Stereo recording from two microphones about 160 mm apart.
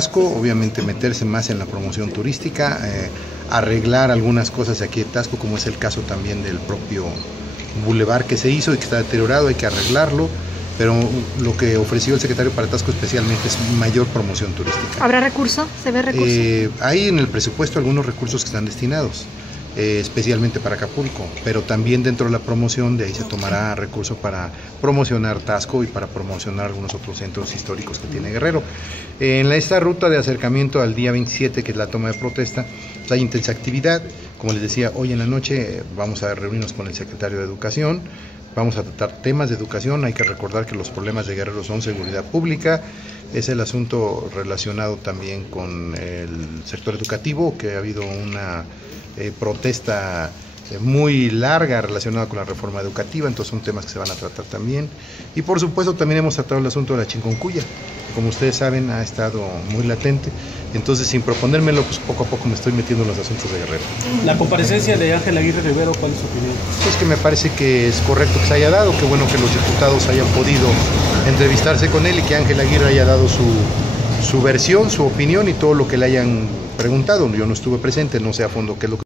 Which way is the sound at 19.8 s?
Centre (ahead or behind).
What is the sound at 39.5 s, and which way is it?
Speech, 5° left (ahead or behind).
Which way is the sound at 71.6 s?
Centre (ahead or behind).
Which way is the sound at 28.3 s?
5° left (ahead or behind).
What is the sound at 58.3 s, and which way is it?
Speech, centre (ahead or behind).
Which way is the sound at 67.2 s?
Centre (ahead or behind).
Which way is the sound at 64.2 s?
65° left (ahead or behind).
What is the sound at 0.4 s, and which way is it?
Speech, 5° right (ahead or behind).